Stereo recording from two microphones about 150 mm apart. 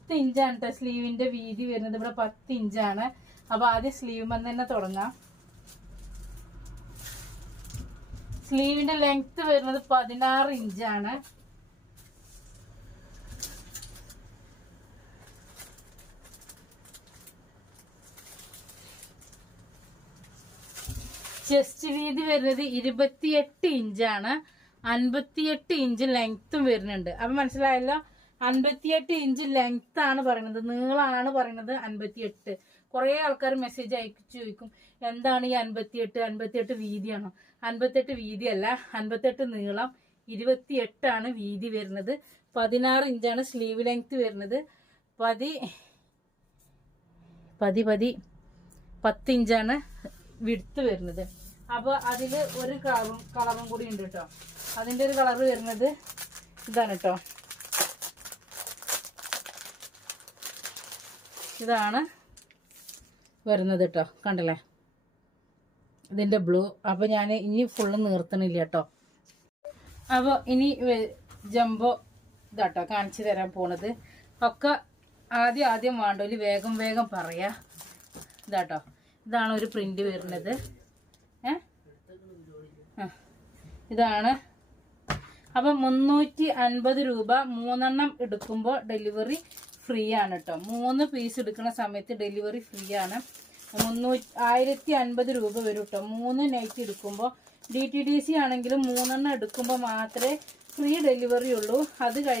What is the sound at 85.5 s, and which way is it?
Speech, 5° right (ahead or behind).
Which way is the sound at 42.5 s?
30° right (ahead or behind).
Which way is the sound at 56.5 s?
15° right (ahead or behind).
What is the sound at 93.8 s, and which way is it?
Speech, 20° right (ahead or behind).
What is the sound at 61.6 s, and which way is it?
Speech, 15° right (ahead or behind).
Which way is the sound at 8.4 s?
20° right (ahead or behind).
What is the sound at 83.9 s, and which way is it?
Speech, centre (ahead or behind).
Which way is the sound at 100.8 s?
15° right (ahead or behind).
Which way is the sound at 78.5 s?
Centre (ahead or behind).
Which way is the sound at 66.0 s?
30° right (ahead or behind).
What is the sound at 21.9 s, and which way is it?
A woman's voice, 15° right (ahead or behind).